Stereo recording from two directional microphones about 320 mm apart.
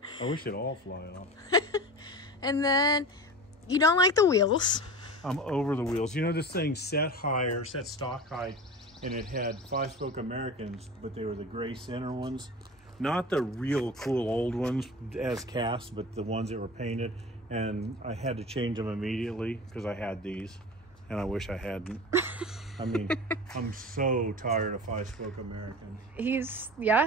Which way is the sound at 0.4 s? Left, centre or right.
Left.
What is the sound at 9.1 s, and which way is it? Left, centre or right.
A man's voice, right.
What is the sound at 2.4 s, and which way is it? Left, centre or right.
Speech, centre.